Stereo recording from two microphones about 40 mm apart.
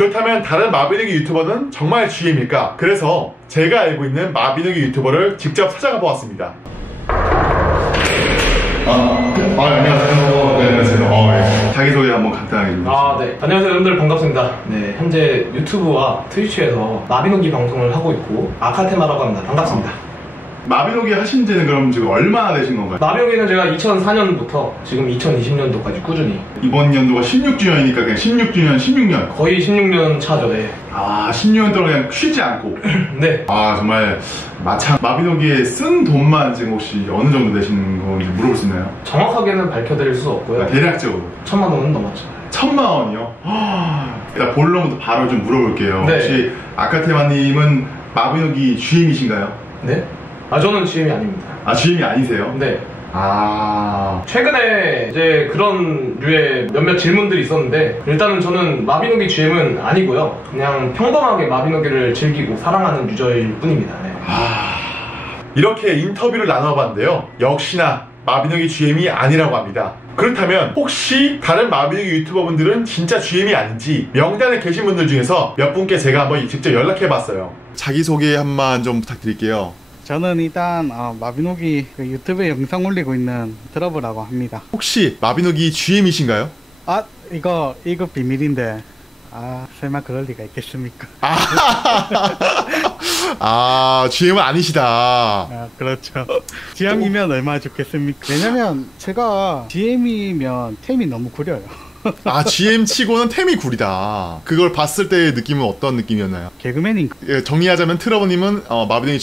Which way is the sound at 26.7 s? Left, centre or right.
Left.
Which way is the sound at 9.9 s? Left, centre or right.
Right.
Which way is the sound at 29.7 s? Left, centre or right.
Right.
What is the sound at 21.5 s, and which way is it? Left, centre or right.
Speech, left.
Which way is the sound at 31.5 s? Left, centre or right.
Left.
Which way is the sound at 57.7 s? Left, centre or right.
Right.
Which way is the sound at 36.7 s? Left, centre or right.
Left.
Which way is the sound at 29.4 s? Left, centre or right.
Right.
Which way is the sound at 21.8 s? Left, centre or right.
Left.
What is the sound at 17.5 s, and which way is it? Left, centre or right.
A man's voice, right.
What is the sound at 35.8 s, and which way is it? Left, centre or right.
Speech, left.